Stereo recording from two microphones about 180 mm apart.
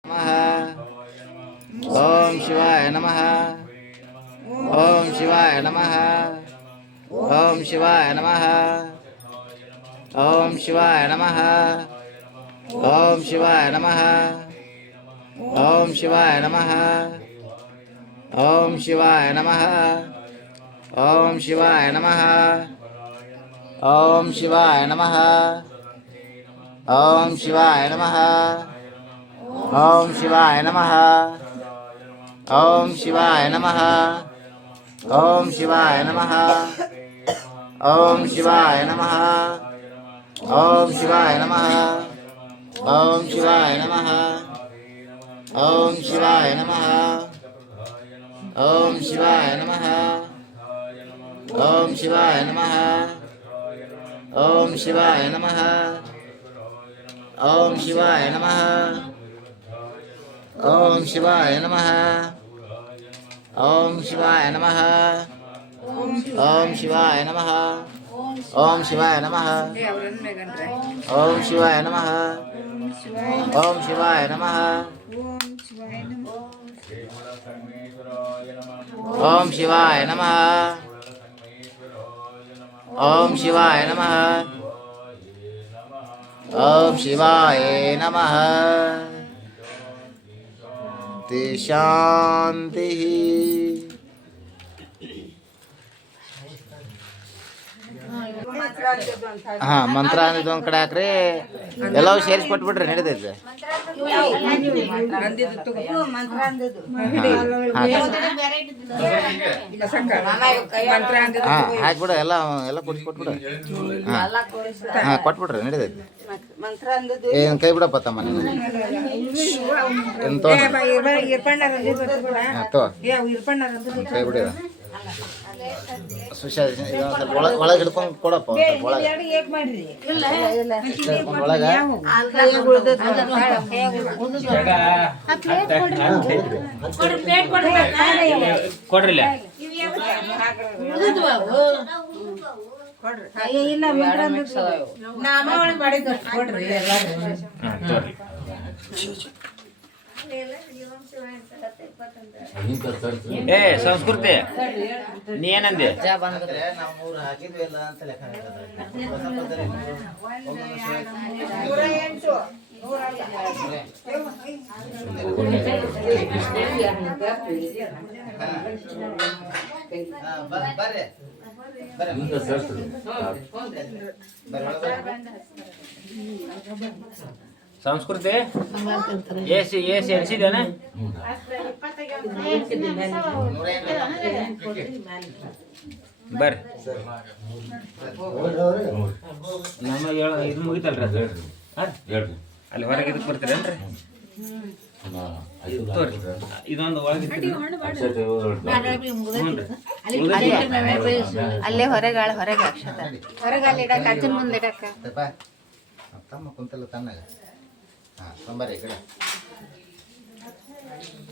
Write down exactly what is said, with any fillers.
ओम शिवाय नमः ओम शिवाय नमः ओम शिवाय नमः ओम शिवाय नमः ओम शिवाय नमः ओम शिवाय नमः ओम शिवाय नमः ओम शिवाय नमः ओम शिवाय नमः ओम शिवाय नमः ओम शिवाय नमः ओम शिवाय नमः ओम शिवाय नमः ओम शिवाय नमः ओम शिवाय नमः ओम शिवाय नमः ओम शिवाय नमः ओम शिवाय नमः ओम शिवाय नमः ओम शिवाय नमः ओम शिवाय नमः ओम शिवाय नमः ओम शिवाय नमः ओम शिवाय नमः ओम शिवाय नमः ओम शिवाय नमः ओम शिवाय नमः ओम शिवाय नमः ओम शिवाय नमः ओम शिवाय नमः शांति। हाँ मंत्रांग दोन कಡೆ ಹಾಕ್ರಿ ಎಲ್ಲವೂ ಸೇರಿಸಿ ಕೊಟ್ಬಿಟ್ರೆ ನಡೀತೈತೆ ಹಾಂ ಹಾಕ್ಬಿಡು ಎಲ್ಲ ಎಲ್ಲ ಕೊಡಿಸಿ ಕೊಟ್ಬಿಡು ಹಾಂ ಕೊಟ್ಬಿಟ್ರೆ ನಡೀತೈತೆ ಏನು ಕೈ ಬಿಡಪ್ಪ ತಮ್ಮ ಎಂತ ಕೈ ಬಿಡಿದ ಸುಶಾ ಒಳಗೆ ಒಳಗೆ ಹಿಡ್ಕೊಂಡು ಕೊಡಪ್ಪ ಒಳಗೆ ಒಳಗೆ ಕೊಡ್ರಿಲ್ಲ ಇಲ್ಲ ನಾಮಾವಳಿ ಮಾಡಿದ್ದು ಕೊಡ್ರಿ ಏ ಸಂಸ್ಕೃತಿ ನೀ ಏನಂದೆ ನಾವು ಮೂರು ಹಾಕಿದ್ವಿ ಇಲ್ಲ ಅಂತ ಲೆಕ್ಕ ಬರ್ರಿ ಸಂಸ್ಕೃತಿ ಏಸಿ ಏಸಿ ಎಣಿಸಿದೇನೆ ಬರ್ರಿ ನಮ್ಮ ಇದು ಮುಗಿತಲ್ರಿ ಅದು ಅಲ್ಲಿ ಹೊರಗೆ ಇದಕ್ಕೆ ಬರ್ತೀರೇನ್ರಿ ಇದೊಂದು ಅಲ್ಲೇ ಹೊರಗಾಳ ಹೊರಗೆ ಅಕ್ಷತ ಹೊರಗಾಲ ಇಡಕ್ಕ ಅಜ್ಜನ ಮುಂದೆ ಇಡಕ್ಕ ತಮ್ಮ ಕುಂತಲ್ಲ ತನ್ನಾಗ ಹಾಂ ತೊಂಬರಿ ಈ ಕಡೆ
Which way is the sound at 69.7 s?
80° left.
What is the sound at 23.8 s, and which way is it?
Mantra, 30° left (ahead or behind).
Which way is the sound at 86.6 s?
Centre (ahead or behind).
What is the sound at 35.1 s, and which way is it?
Mantra, 10° right (ahead or behind).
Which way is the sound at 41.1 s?
15° right (ahead or behind).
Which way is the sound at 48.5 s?
55° right (ahead or behind).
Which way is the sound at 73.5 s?
15° right (ahead or behind).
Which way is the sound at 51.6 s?
55° right (ahead or behind).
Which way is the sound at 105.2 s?
75° left (ahead or behind).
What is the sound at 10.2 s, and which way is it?
Mantra, 50° left (ahead or behind).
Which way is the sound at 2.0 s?
50° left (ahead or behind).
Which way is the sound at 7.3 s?
50° left (ahead or behind).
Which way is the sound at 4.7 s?
50° left (ahead or behind).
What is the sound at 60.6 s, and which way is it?
Speech, 70° right (ahead or behind).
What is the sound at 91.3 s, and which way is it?
Mantra, centre (ahead or behind).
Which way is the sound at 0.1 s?
50° left (ahead or behind).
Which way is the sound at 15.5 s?
50° left (ahead or behind).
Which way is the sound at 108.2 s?
20° left (ahead or behind).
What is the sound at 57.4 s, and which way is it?
Speech, 75° right (ahead or behind).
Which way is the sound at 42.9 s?
25° right (ahead or behind).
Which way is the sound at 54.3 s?
60° right (ahead or behind).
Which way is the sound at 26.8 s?
25° left (ahead or behind).